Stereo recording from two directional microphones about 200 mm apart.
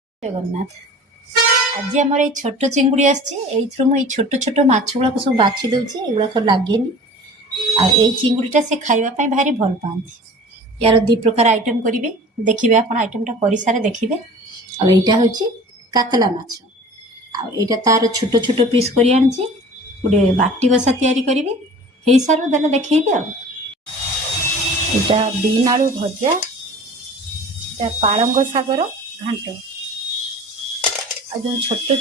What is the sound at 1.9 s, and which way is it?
A woman's voice, 40° right (ahead or behind).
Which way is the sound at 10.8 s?
25° right (ahead or behind).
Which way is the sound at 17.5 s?
20° right (ahead or behind).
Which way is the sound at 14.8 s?
20° right (ahead or behind).